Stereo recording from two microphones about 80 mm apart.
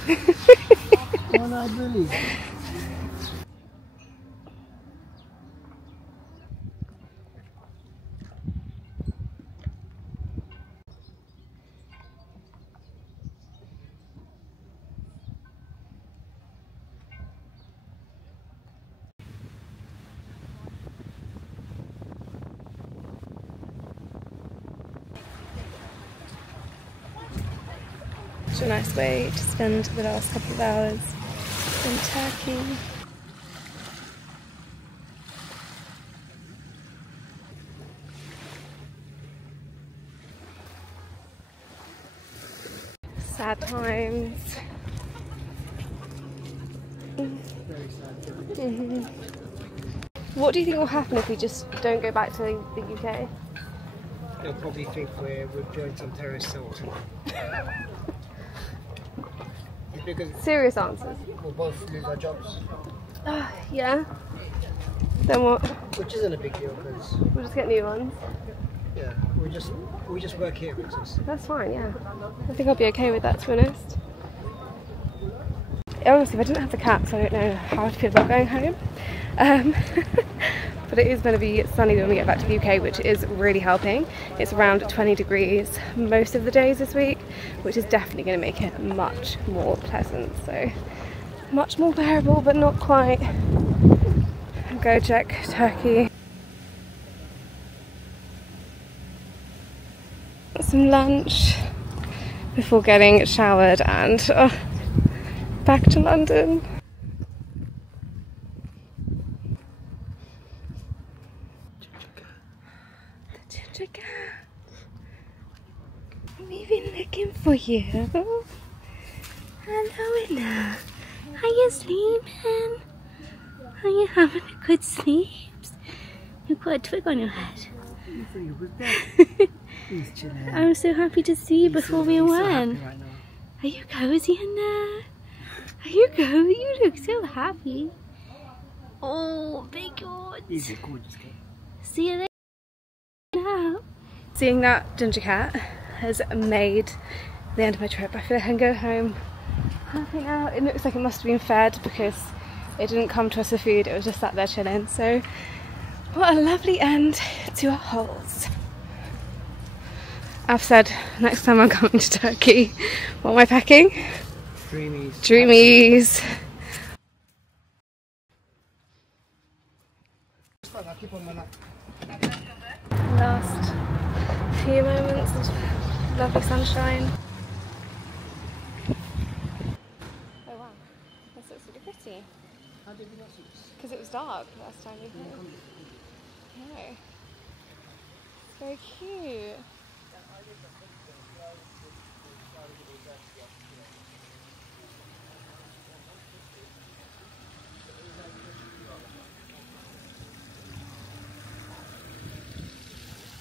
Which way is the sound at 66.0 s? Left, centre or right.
Centre.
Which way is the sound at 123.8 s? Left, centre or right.
Centre.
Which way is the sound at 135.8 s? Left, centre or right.
Centre.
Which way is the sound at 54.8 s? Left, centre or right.
Centre.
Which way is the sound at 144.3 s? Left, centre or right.
Centre.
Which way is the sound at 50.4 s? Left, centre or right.
Centre.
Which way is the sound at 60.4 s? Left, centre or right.
Centre.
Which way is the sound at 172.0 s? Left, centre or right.
Centre.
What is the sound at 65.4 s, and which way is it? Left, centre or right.
Speech, centre.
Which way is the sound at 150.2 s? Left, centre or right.
Centre.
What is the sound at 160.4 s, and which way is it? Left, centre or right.
Speech, centre.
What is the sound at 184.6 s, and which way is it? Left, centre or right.
Speech, centre.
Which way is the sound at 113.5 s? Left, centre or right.
Left.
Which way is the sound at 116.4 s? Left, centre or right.
Centre.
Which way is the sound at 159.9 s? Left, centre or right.
Centre.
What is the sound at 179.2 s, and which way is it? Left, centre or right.
Vehicle, centre.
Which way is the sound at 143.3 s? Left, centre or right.
Centre.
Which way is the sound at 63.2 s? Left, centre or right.
Centre.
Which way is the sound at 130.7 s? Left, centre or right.
Centre.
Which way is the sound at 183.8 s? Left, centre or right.
Centre.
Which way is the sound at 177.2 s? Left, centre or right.
Left.